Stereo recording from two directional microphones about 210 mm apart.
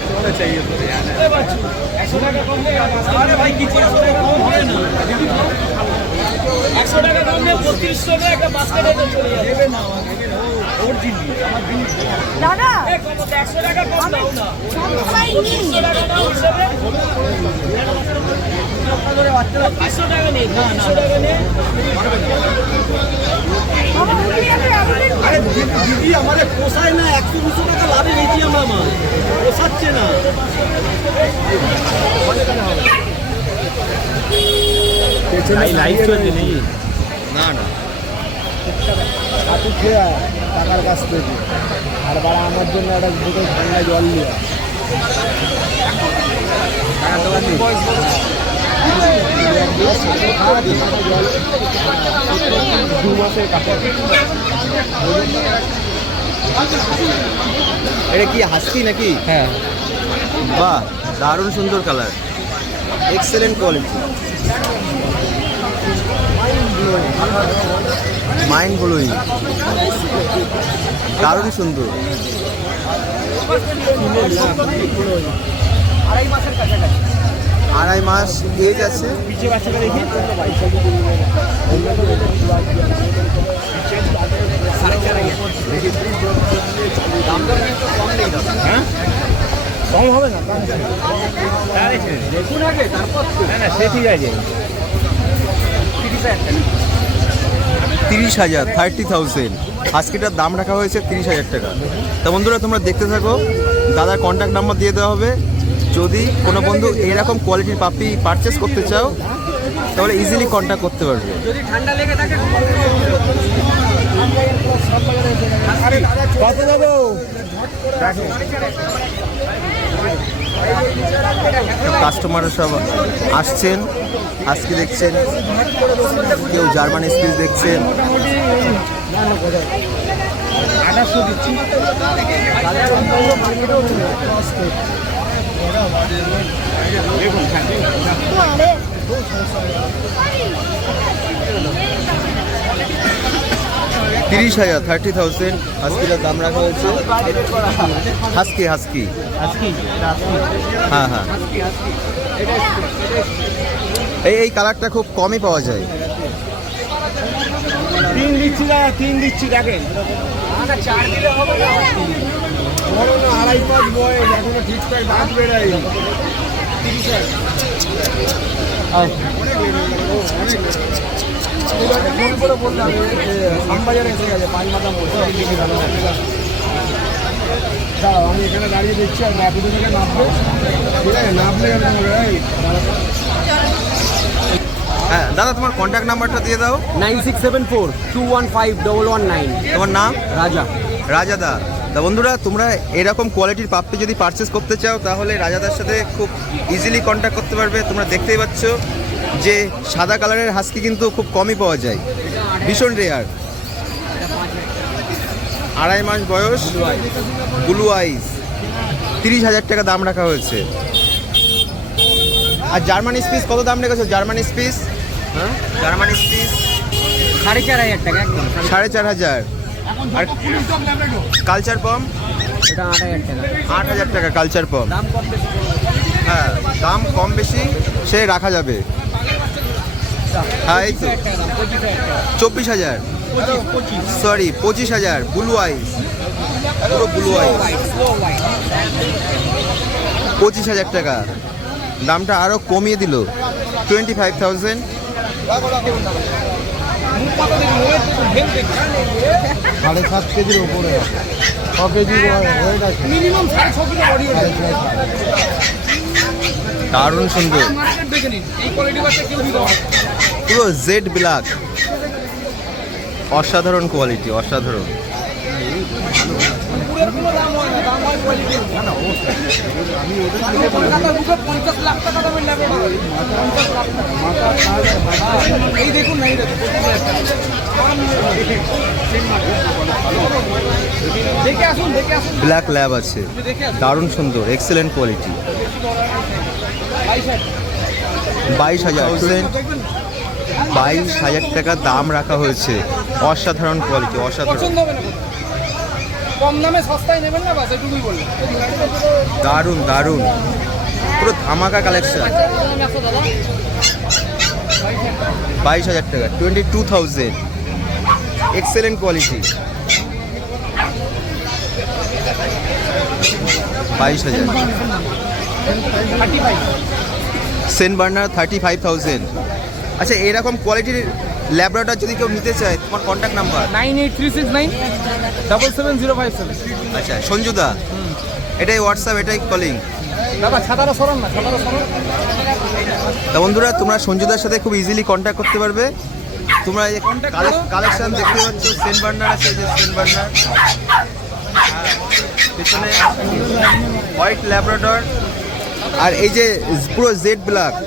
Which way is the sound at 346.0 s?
5° left (ahead or behind).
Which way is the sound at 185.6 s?
Centre (ahead or behind).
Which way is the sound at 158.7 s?
40° right (ahead or behind).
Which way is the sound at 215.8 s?
5° left (ahead or behind).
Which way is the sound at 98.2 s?
Centre (ahead or behind).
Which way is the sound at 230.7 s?
Centre (ahead or behind).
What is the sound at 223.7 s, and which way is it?
Speech, centre (ahead or behind).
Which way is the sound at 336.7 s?
Centre (ahead or behind).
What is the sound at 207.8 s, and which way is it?
Speech, 5° left (ahead or behind).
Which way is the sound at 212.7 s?
Centre (ahead or behind).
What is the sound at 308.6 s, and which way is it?
Speech, 5° right (ahead or behind).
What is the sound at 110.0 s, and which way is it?
Speech, 5° right (ahead or behind).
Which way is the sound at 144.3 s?
Centre (ahead or behind).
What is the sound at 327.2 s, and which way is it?
Speech, centre (ahead or behind).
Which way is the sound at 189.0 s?
10° right (ahead or behind).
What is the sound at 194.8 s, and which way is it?
Speech, 5° right (ahead or behind).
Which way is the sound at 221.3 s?
Centre (ahead or behind).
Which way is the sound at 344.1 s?
10° right (ahead or behind).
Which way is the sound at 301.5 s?
10° right (ahead or behind).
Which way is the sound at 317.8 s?
10° left (ahead or behind).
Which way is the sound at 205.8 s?
5° left (ahead or behind).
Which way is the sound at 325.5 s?
5° right (ahead or behind).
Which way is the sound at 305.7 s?
Centre (ahead or behind).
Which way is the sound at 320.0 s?
10° right (ahead or behind).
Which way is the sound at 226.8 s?
5° left (ahead or behind).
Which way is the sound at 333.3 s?
10° left (ahead or behind).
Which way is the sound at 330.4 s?
10° right (ahead or behind).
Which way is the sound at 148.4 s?
10° right (ahead or behind).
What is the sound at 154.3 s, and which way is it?
Speech, 10° right (ahead or behind).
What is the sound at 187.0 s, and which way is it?
Speech, 20° right (ahead or behind).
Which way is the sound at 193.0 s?
5° left (ahead or behind).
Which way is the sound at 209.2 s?
15° left (ahead or behind).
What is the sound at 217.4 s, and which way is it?
Speech, 5° right (ahead or behind).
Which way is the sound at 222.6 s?
15° right (ahead or behind).